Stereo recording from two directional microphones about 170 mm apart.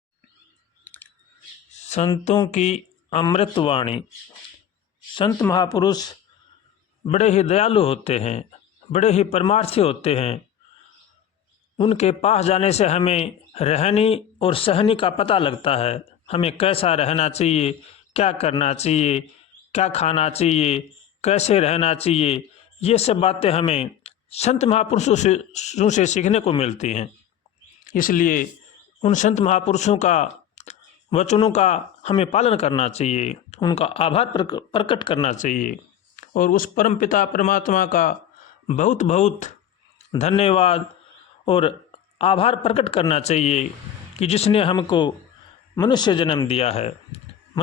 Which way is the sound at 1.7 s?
40° left (ahead or behind).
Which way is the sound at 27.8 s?
55° left (ahead or behind).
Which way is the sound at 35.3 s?
50° left (ahead or behind).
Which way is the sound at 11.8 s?
40° left (ahead or behind).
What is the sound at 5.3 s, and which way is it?
Speech, 20° left (ahead or behind).